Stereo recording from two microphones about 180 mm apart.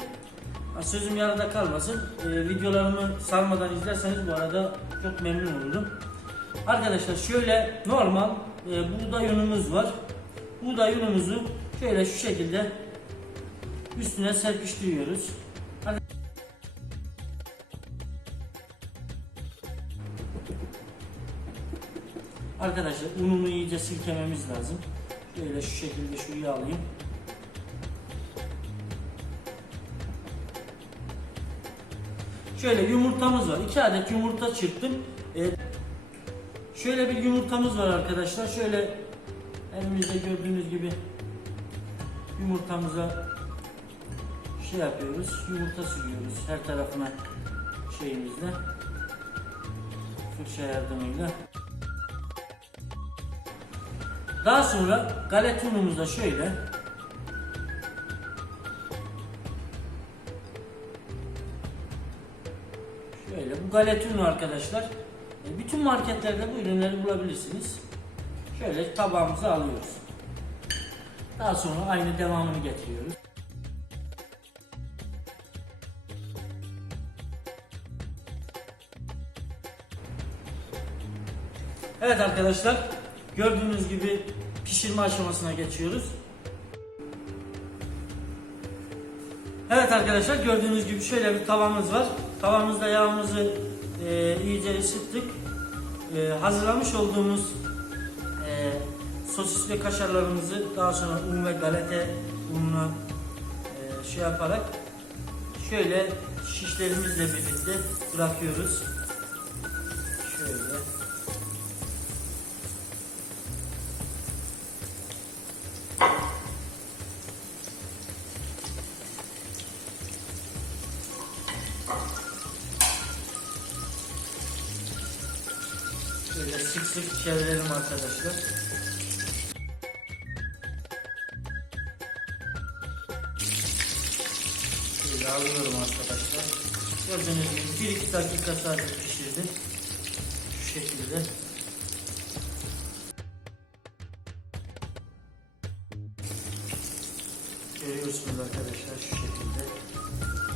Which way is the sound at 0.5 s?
Centre (ahead or behind).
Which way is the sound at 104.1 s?
Centre (ahead or behind).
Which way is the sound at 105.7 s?
5° right (ahead or behind).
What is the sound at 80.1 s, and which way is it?
Music, centre (ahead or behind).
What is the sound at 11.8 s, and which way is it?
Speech, centre (ahead or behind).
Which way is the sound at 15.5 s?
5° right (ahead or behind).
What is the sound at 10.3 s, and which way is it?
Music, centre (ahead or behind).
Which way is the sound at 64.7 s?
5° left (ahead or behind).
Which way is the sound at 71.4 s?
5° right (ahead or behind).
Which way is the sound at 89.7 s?
Centre (ahead or behind).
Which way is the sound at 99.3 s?
Centre (ahead or behind).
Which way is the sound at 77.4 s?
Centre (ahead or behind).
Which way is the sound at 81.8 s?
Centre (ahead or behind).